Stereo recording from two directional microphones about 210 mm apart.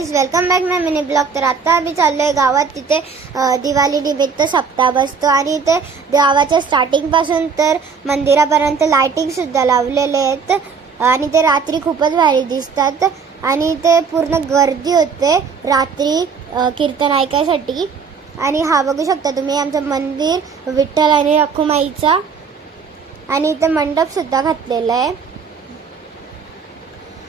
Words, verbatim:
Welcome back माय mini blog. तर आता आम्ही चाललोय गावात, तिथे दिवाळी निमित्त सप्ताह बसतो आणि इथे गावाच्या स्टार्टिंग पासून तर मंदिरापर्यंत लाइटिंग सुद्धा लावलेले आहेत आणि ते रात्री खूपच भारी दिसतात आणि ते पूर्ण गर्दी होते रात्री कीर्तन ऐकायसाठी। आणि हा बघू शकता तुम्ही आमचं मंदिर विठ्ठल आणि रखुमाईचा, आणि इथे मंडप सुद्धा घातलेला आहे।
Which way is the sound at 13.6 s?
15° right (ahead or behind).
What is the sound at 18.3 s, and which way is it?
A child's voice, 15° right (ahead or behind).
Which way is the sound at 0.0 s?
15° right (ahead or behind).